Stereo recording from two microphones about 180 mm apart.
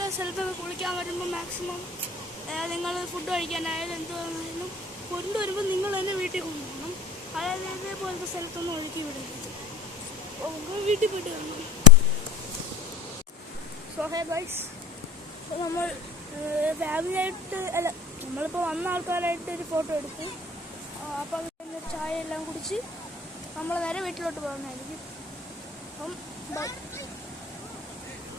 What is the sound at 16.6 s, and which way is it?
Speech, 10° right (ahead or behind).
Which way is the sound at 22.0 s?
5° left (ahead or behind).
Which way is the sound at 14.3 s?
15° right (ahead or behind).